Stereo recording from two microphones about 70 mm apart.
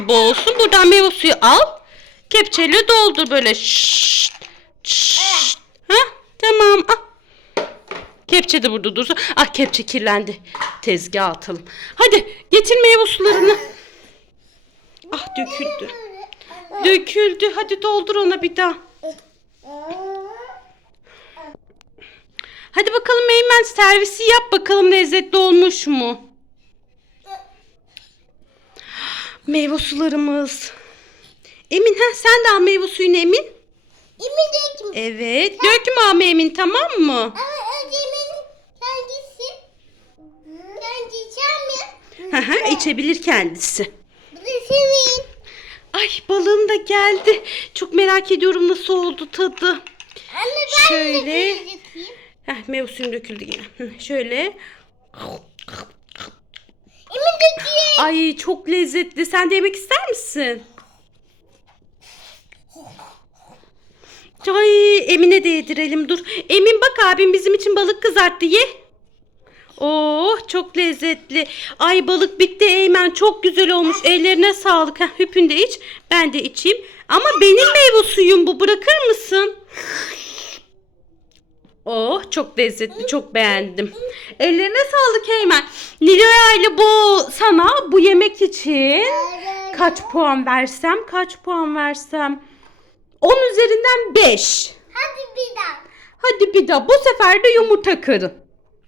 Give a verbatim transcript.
Bu olsun. Buradan meyve suyu al. Kepçeyle doldur böyle. Şşt, şşt. Ha, tamam. Ah. Kepçe de burada dursun. Ah, kepçe kirlendi. Tezgaha atalım. Hadi getir meyve sularını. Ah, döküldü. Döküldü. Hadi doldur ona bir daha. Hadi bakalım Eymen, servisi yap bakalım, lezzetli olmuş mu? Meyve sularımız. Emin, ha sen de al meyve suyunu Emin. Emin dökme. Evet, dökme ama Emin, tamam mı? Ama Emin kendisi. Kendisi mi? Hı hı, içebilir kendisi. Emin. Ay, balığım da geldi. Çok merak ediyorum nasıl oldu tadı. Anne, ben şöyle. De heh, meyve suyum döküldü yine. Hı, şöyle. Emin dökeyim. Ay, çok lezzetli. Sen de yemek ister misin? Ay, Emine de yedirelim, dur. Emin bak, abim bizim için balık kızarttı, ye. Oh, çok lezzetli. Ay, balık bitti Eymen, çok güzel olmuş. Ellerine sağlık. Heh, Hüpün de iç, ben de içeyim. Ama benim meyve suyum bu, bırakır mısın? Oh, çok lezzetli, çok beğendim. Ellerine sağlık Eymen. Niloya ile bu sana bu yemek için kaç puan versem? Kaç puan versem? on üzerinden beş. Hadi bir daha. Hadi bir daha. Bu sefer de yumurta kırın.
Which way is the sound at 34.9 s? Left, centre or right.
Centre.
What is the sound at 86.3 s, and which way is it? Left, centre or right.
A woman's voice, left.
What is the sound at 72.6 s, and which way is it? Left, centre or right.
Speech, right.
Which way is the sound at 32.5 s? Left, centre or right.
Right.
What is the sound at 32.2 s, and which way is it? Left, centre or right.
A woman's voice, centre.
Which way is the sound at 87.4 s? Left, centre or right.
Left.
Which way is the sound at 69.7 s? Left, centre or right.
Centre.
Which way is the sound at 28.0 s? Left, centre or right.
Right.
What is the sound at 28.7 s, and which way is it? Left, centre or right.
Gasp, centre.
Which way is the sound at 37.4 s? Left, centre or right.
Right.